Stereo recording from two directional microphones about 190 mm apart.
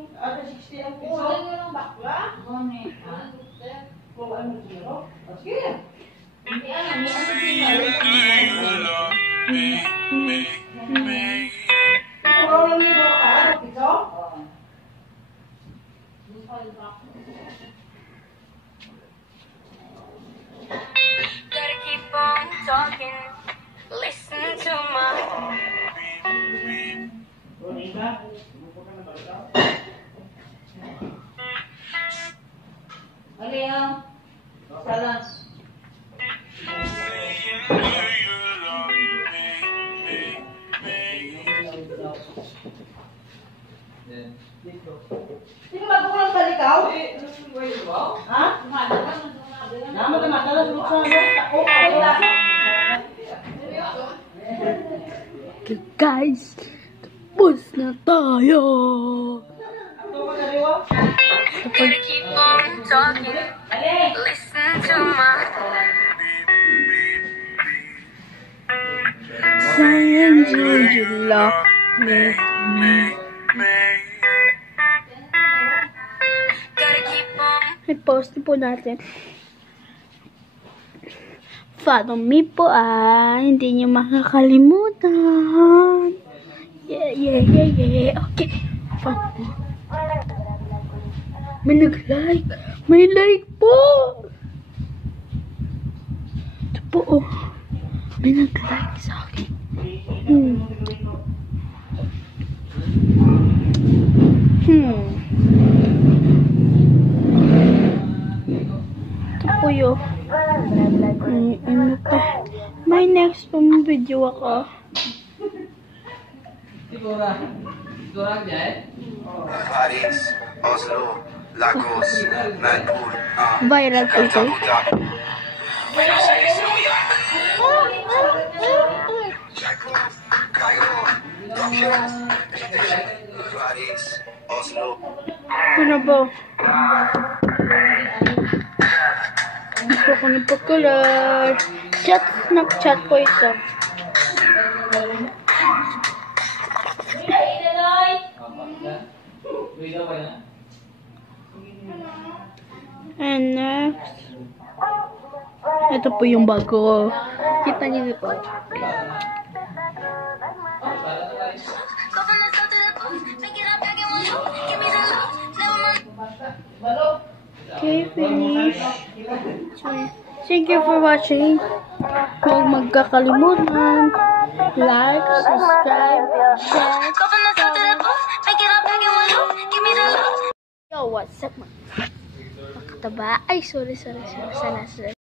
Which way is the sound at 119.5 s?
20° left (ahead or behind).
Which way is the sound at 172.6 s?
25° left (ahead or behind).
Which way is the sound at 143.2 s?
20° left (ahead or behind).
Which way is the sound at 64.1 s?
20° left (ahead or behind).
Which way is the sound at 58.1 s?
35° left (ahead or behind).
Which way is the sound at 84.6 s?
20° right (ahead or behind).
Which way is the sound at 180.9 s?
10° left (ahead or behind).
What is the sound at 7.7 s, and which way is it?
Music, 15° right (ahead or behind).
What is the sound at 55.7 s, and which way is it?
A woman's voice, 15° left (ahead or behind).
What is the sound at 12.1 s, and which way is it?
Music, 15° left (ahead or behind).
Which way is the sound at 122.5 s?
20° left (ahead or behind).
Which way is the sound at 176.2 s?
50° left (ahead or behind).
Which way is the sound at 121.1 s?
25° left (ahead or behind).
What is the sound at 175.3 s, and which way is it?
Speech, 50° left (ahead or behind).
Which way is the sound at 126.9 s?
25° left (ahead or behind).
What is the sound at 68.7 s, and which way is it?
Music, 10° left (ahead or behind).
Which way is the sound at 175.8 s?
25° left (ahead or behind).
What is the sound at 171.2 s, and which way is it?
A woman's voice, 20° left (ahead or behind).